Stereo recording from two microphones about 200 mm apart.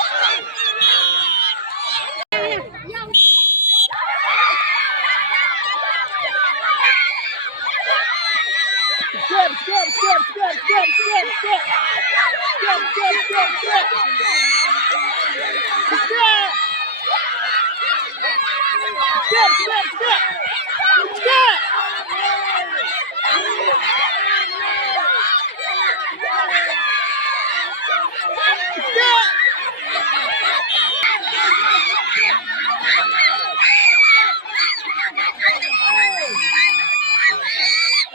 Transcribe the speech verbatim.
Get, get, get, get, get, get, get. Get, get, get, get. Get. Get, get, get. Get.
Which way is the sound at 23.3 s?
60° left (ahead or behind).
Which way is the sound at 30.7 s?
60° left (ahead or behind).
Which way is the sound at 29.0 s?
5° left (ahead or behind).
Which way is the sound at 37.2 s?
50° left (ahead or behind).